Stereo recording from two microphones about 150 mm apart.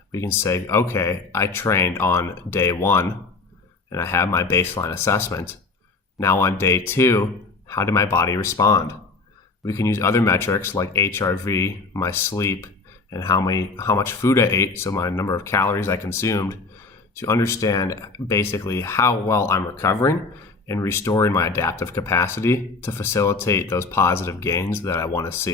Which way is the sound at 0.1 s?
20° left (ahead or behind).